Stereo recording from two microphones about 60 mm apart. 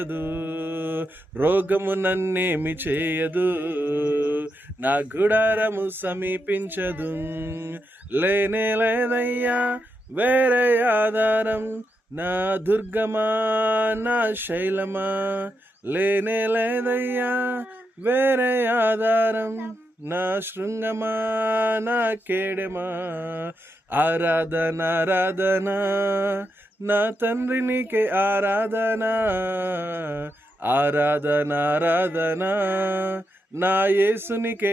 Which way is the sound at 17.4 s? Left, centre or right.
Right.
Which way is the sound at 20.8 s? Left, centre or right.
Right.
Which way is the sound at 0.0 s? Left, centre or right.
Right.